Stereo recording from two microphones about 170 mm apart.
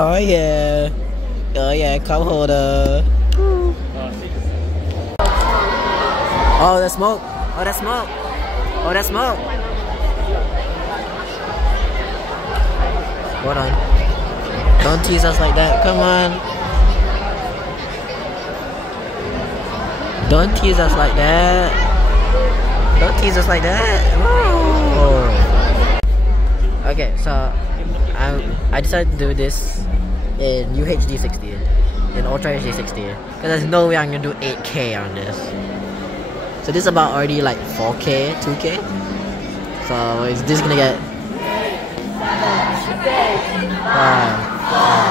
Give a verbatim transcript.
Oh yeah. Oh yeah, cup holder. Oh, that's smoke. Oh, that's smoke. Oh, that's smoke. Hold on. Don't tease us like that. Come on. Don't tease us like that. Don't tease us like that. Oh. Okay, so I I decided to do this in U H D sixty, in Ultra H D sixty, because there's no way I'm gonna do eight K on this. So this is about already like four K, two K. So is this gonna get? Uh, uh,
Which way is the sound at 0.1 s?
40° left (ahead or behind).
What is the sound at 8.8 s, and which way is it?
Speech, 10° left (ahead or behind).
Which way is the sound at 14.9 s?
30° left (ahead or behind).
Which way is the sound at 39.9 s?
15° right (ahead or behind).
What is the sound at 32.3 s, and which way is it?
Speech, 10° left (ahead or behind).